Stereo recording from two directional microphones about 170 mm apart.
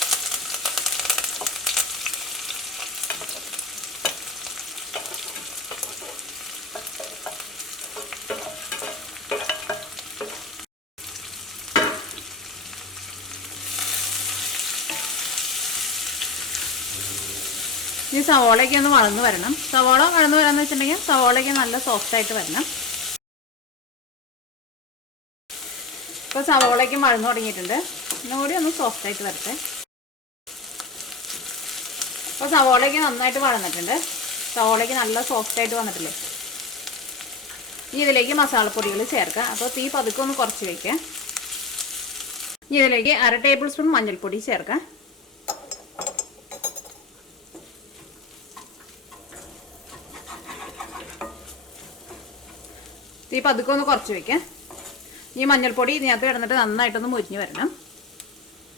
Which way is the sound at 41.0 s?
Centre (ahead or behind).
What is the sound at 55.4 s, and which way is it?
A woman's voice, 25° left (ahead or behind).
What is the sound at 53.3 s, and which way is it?
A woman's voice, 20° left (ahead or behind).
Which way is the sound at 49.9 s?
Centre (ahead or behind).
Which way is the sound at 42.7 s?
25° left (ahead or behind).